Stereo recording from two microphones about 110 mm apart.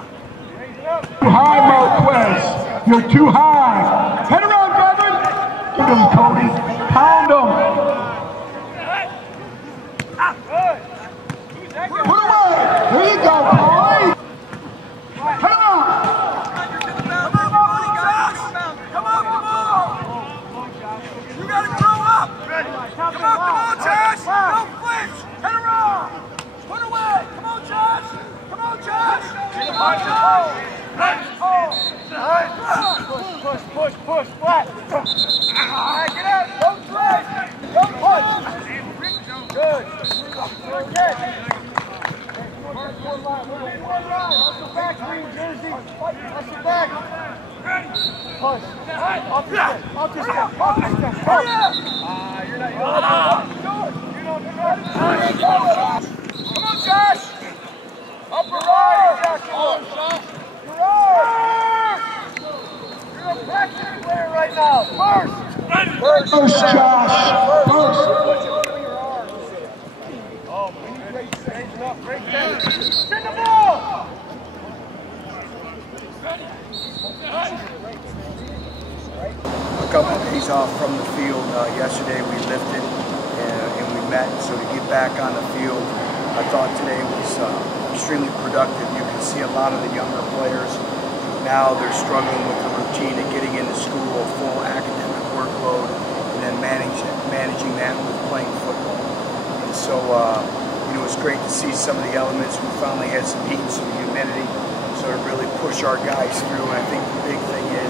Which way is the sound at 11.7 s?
20° right (ahead or behind).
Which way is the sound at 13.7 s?
20° right (ahead or behind).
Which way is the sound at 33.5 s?
25° left (ahead or behind).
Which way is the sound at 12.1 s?
40° right (ahead or behind).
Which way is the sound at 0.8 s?
10° right (ahead or behind).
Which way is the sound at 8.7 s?
15° left (ahead or behind).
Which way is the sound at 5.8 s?
40° right (ahead or behind).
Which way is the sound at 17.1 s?
Centre (ahead or behind).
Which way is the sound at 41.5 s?
30° left (ahead or behind).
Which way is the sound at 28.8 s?
15° right (ahead or behind).